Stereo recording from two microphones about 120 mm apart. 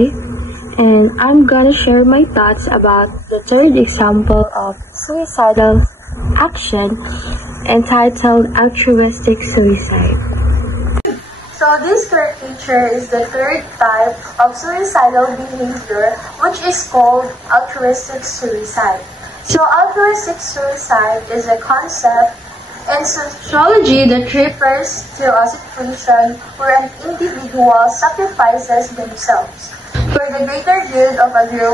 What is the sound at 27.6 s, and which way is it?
A woman's voice, 5° right (ahead or behind).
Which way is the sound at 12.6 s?
15° right (ahead or behind).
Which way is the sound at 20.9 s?
20° right (ahead or behind).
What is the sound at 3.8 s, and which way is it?
A woman's voice, 25° left (ahead or behind).